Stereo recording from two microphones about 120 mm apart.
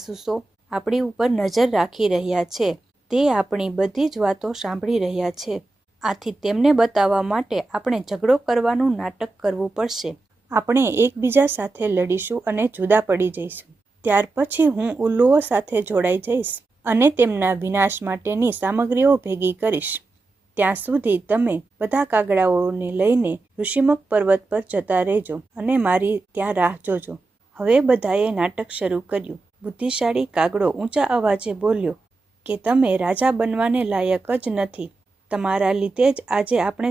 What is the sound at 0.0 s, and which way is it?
Speech, 5° right (ahead or behind).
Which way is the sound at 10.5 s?
20° right (ahead or behind).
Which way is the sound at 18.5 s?
15° right (ahead or behind).